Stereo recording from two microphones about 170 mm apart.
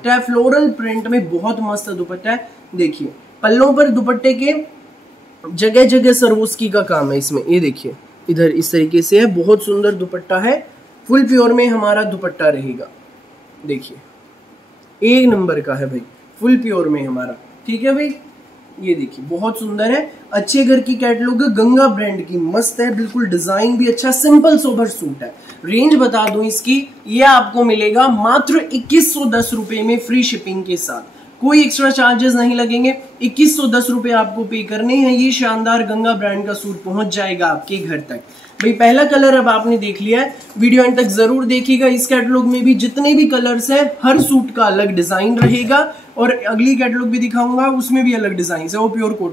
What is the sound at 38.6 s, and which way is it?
Speech, centre (ahead or behind).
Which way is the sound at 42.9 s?
15° left (ahead or behind).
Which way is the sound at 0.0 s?
5° left (ahead or behind).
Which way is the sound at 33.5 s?
5° left (ahead or behind).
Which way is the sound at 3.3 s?
15° left (ahead or behind).